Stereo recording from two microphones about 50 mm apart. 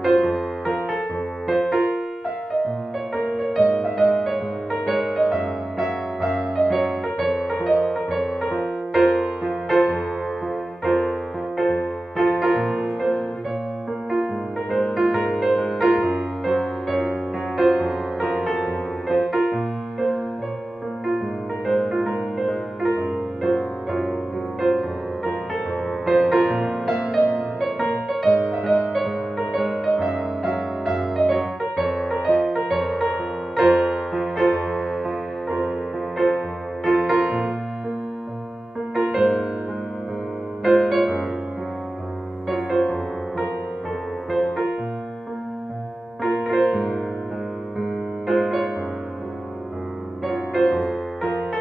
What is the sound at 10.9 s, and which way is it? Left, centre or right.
Music, centre.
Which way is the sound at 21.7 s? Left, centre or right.
Centre.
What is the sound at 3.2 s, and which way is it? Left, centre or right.
Music, centre.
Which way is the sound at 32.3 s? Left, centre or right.
Centre.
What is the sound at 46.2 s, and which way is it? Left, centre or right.
Music, centre.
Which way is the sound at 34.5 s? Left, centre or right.
Centre.